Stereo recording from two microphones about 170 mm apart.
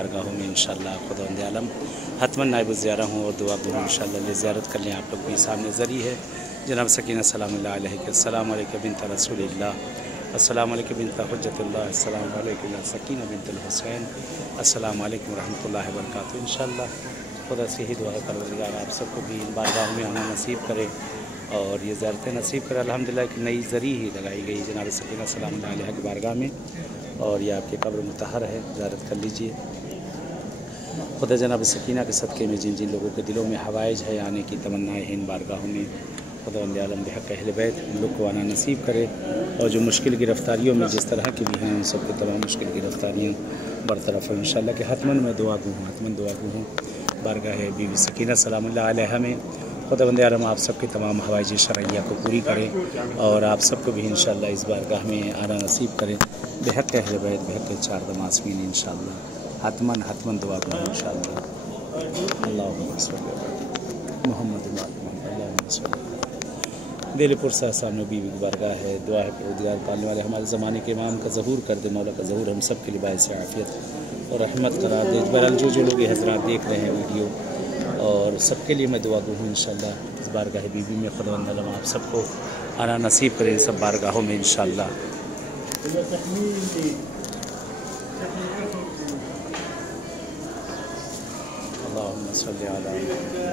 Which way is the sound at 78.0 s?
30° right (ahead or behind).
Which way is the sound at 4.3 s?
Centre (ahead or behind).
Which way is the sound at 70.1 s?
35° right (ahead or behind).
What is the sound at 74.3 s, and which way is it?
Speech, 35° right (ahead or behind).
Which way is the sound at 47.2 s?
50° right (ahead or behind).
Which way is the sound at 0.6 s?
5° left (ahead or behind).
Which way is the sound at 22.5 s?
Centre (ahead or behind).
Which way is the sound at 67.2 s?
35° right (ahead or behind).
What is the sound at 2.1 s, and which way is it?
Speech, centre (ahead or behind).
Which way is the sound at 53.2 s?
55° right (ahead or behind).